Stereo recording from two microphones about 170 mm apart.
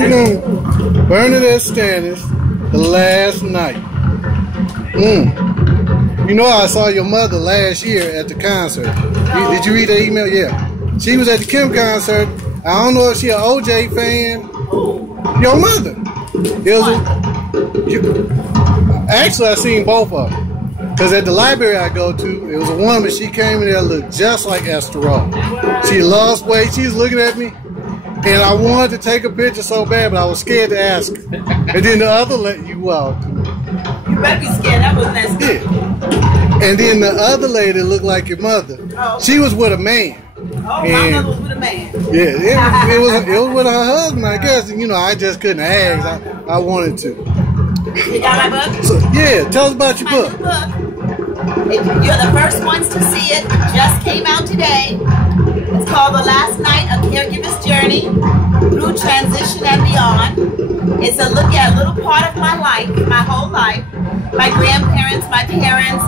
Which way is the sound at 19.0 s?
15° right (ahead or behind).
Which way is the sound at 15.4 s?
20° right (ahead or behind).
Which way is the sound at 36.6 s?
25° right (ahead or behind).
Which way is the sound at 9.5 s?
20° right (ahead or behind).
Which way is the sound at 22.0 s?
15° right (ahead or behind).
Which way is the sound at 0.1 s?
10° right (ahead or behind).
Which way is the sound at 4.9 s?
10° right (ahead or behind).